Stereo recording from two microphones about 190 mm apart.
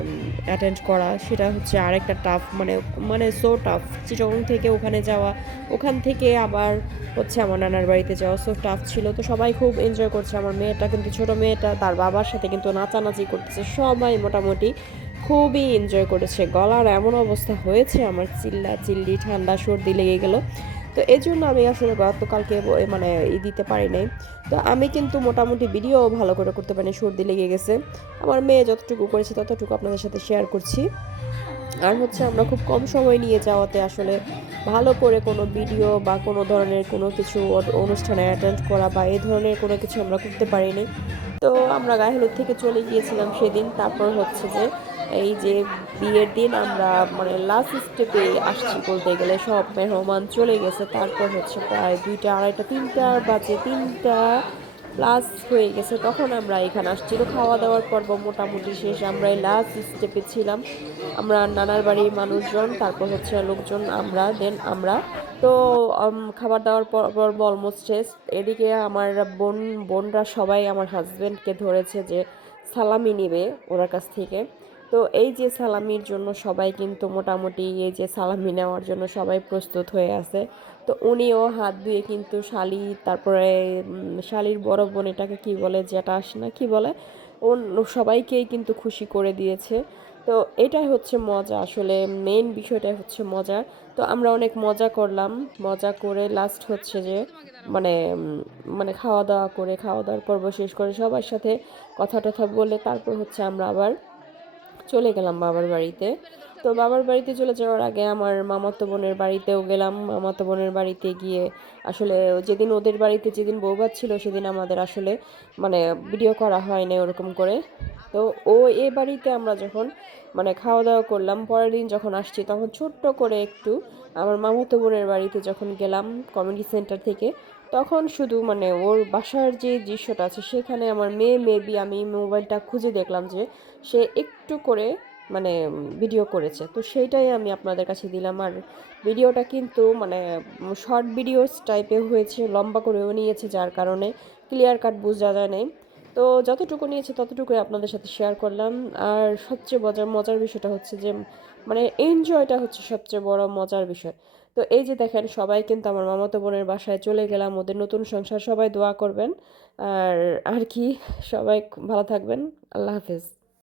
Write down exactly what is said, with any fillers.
Attend করা, সেটা হচ্ছে আরেকটা টাফ, মানে মানে সো টাফ। চিটগং থেকে ওখানে যাওয়া, ওখান থেকে আবার হচ্ছে আমার নানার বাড়িতে যাওয়া, সো টাফ ছিল। তো সবাই খুব এনজয় করছে। আমার মেয়েটা কিন্তু, ছোটো মেয়েটা তার বাবার সাথে কিন্তু নাচানাচি করতেছে, সবাই মোটামুটি খুবই এনজয় করেছে। গলার এমন অবস্থা হয়েছে আমার, চিল্লা চিল্লি, ঠান্ডা সর্দি লেগে গেল। তো এই জন্য আমি আসলে গতকালকে মানে ই দিতে পারি নাই। তো আমি কিন্তু মোটামুটি ভিডিও ভালো করে করতে পারিনি, সর্দি লেগে গেছে। আমার মেয়ে যতটুকু করেছে ততটুকু আপনাদের সাথে শেয়ার করছি। আর হচ্ছে আমরা খুব কম সময় নিয়ে যাওয়াতে আসলে ভালো করে কোনো ভিডিও বা কোনো ধরনের কোনো কিছু অনুষ্ঠানে অ্যাটেন্ড করা বা এই ধরনের কোনো কিছু আমরা করতে পারিনি। তো আমরা গায়ে হলুদ থেকে চলে গিয়েছিলাম সেদিন। তারপর হচ্ছে যে এই যে বিয়ের দিন আমরা মানে লাস্ট স্টেপে আসছি বলতে গেলে, সব মেহমান চলে গেছে। তারপর হচ্ছে প্রায় দুইটা আড়াইটা তিনটা বাজে, তিনটা প্লাস হয়ে গেছে, তখন আমরা এখানে আসছি। তো খাওয়া দাওয়ার পর্ব মোটামুটি শেষ, আমরা এই লাস্ট স্টেপে ছিলাম, আমরা নানার বাড়ির মানুষজন, তারপর হচ্ছে লোকজন, আমরা দেন আমরা তো খাবার দাওয়ার পর্ব অলমোস্ট শেষ। এদিকে আমার বোন বোনরা সবাই আমার হাজব্যান্ডকে ধরেছে যে সালামি নেবে ওনার কাছ থেকে। তো এই যে সালামির জন্য সবাই কিন্তু মোটামুটি এই যে সালামি নেওয়ার জন্য সবাই প্রস্তুত হয়ে আছে। তো উনিও হাত ধুয়ে কিন্তু শালি, তারপরে শালির বড় বোন, এটাকে কী বলে, যেটা আসে না কি বলে, ও সবাইকেই কিন্তু খুশি করে দিয়েছে। তো এটাই হচ্ছে মজা, আসলে মেইন বিষয়টাই হচ্ছে মজার। তো আমরা অনেক মজা করলাম, মজা করে লাস্ট হচ্ছে যে মানে মানে খাওয়া দাওয়া করে, খাওয়া দাওয়ার পর্ব শেষ করে সবার সাথে কথা টথা বলে তারপর হচ্ছে আমরা আবার চলে গেলাম বাবার বাড়িতে। তো বাবার বাড়িতে চলে যাওয়ার আগে আমার মামাতো বোনের বাড়িতেও গেলাম। মামাতো বোনের বাড়িতে গিয়ে আসলে যেদিন ওদের বাড়িতে যেদিন বৌভাত ছিল সেদিন আমাদের আসলে মানে ভিডিও করা হয় না ওরকম করে। তো ও এ বাড়িতে আমরা যখন মানে খাওয়া দাওয়া করলাম, পরের দিন যখন আসছি তখন ছোট্ট করে একটু আমার মামাতো বোনের বাড়িতে যখন গেলাম কমিউনিটি সেন্টার থেকে, তখন শুধু মানে ওর বাসার যে দৃশ্যটা আছে সেখানে আমার মেয়ে মেবি আমি মোবাইলটা খুঁজে দেখলাম যে সে একটু করে মানে ভিডিও করেছে। তো সেইটাই আমি আপনাদের কাছে দিলাম। আর ভিডিওটা কিন্তু মানে শর্ট ভিডিওস টাইপে হয়েছে, লম্বা করেও নিয়েছে, যার কারণে ক্লিয়ার কাট বোঝা যায় নাই। তো যতটুকু নিয়েছে ততটুকুই আপনাদের সাথে শেয়ার করলাম। আর সবচেয়ে মজার মজার বিষয়টা হচ্ছে যে মানে এনজয়টা হচ্ছে সবচেয়ে বড় মজার বিষয়। তো এই যে দেখেন সবাই কিন্তু আমার মামাতো বোনের বাসায় চলে গেলাম, ওদের নতুন সংসার। সবাই দোয়া করবেন আর আর কি, সবাই ভালো থাকবেন। আল্লাহ হাফেজ।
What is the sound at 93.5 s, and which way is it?
A woman's voice, 25° right (ahead or behind).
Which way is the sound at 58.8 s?
25° right (ahead or behind).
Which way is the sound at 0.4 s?
40° right (ahead or behind).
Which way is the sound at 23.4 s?
40° right (ahead or behind).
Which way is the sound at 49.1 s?
25° right (ahead or behind).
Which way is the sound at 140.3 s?
20° right (ahead or behind).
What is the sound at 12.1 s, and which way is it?
Speech, 25° right (ahead or behind).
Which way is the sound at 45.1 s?
30° right (ahead or behind).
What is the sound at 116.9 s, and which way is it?
A child's voice, 25° right (ahead or behind).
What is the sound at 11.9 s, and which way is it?
Speech, centre (ahead or behind).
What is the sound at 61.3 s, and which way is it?
Speech, 30° right (ahead or behind).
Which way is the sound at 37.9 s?
40° right (ahead or behind).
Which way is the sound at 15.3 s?
30° right (ahead or behind).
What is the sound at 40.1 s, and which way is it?
A woman's voice, 30° right (ahead or behind).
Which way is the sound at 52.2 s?
25° right (ahead or behind).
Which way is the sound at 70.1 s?
25° right (ahead or behind).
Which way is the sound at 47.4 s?
30° right (ahead or behind).